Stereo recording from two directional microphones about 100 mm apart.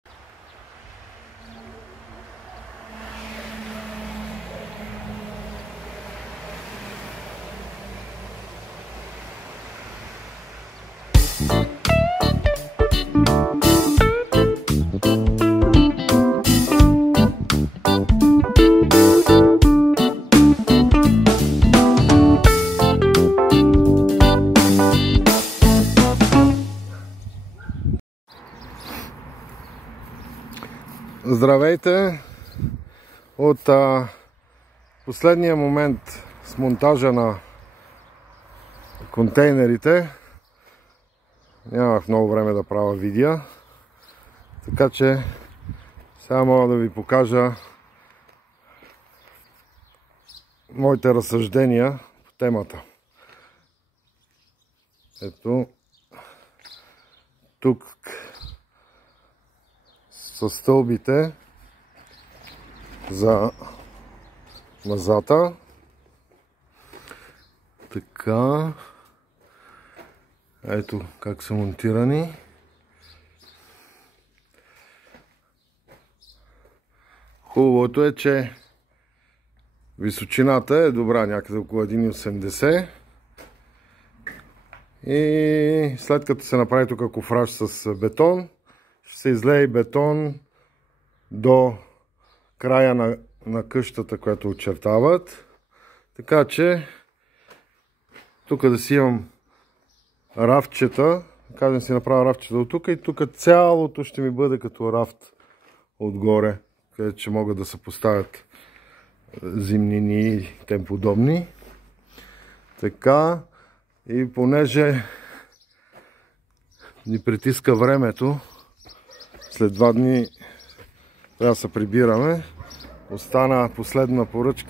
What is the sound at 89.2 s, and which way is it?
Speech, 35° left (ahead or behind).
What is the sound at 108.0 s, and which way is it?
Speech, 15° right (ahead or behind).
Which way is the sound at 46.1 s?
15° left (ahead or behind).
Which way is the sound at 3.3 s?
Centre (ahead or behind).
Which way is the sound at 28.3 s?
Centre (ahead or behind).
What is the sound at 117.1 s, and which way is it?
Speech, centre (ahead or behind).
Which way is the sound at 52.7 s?
20° left (ahead or behind).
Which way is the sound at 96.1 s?
5° left (ahead or behind).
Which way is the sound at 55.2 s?
15° left (ahead or behind).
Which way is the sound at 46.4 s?
20° left (ahead or behind).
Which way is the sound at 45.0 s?
30° left (ahead or behind).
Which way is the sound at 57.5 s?
20° left (ahead or behind).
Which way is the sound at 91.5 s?
15° left (ahead or behind).